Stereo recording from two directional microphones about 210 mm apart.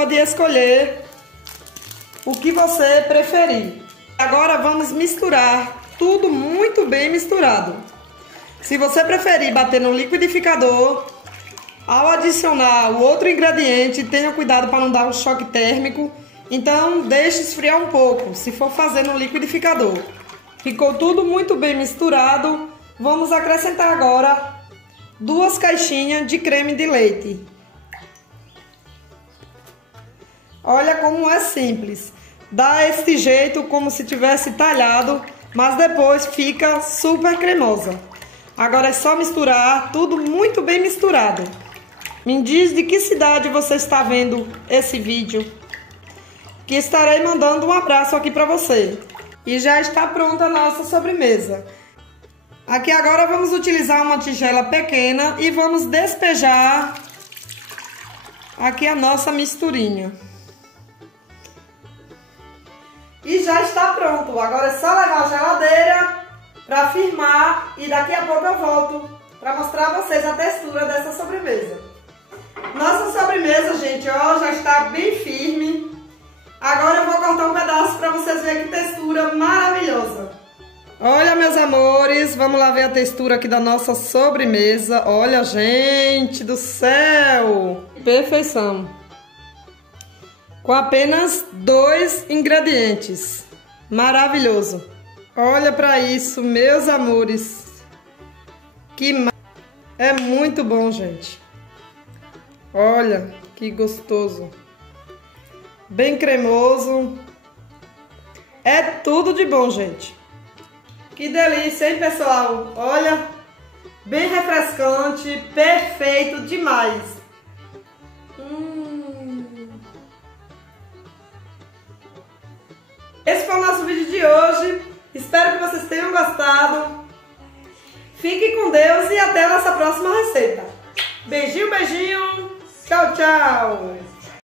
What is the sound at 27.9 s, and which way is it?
Music, 10° right (ahead or behind).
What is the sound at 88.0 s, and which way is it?
Speech, 25° left (ahead or behind).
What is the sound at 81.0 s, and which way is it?
A man's voice, 50° left (ahead or behind).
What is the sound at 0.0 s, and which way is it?
A man's voice, 40° left (ahead or behind).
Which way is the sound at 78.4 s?
Centre (ahead or behind).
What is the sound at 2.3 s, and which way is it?
A man's voice, 35° left (ahead or behind).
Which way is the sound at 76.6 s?
5° right (ahead or behind).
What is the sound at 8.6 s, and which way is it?
A woman's voice, 45° left (ahead or behind).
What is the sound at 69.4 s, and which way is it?
Speech, 10° right (ahead or behind).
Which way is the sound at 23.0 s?
45° left (ahead or behind).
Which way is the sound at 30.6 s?
40° left (ahead or behind).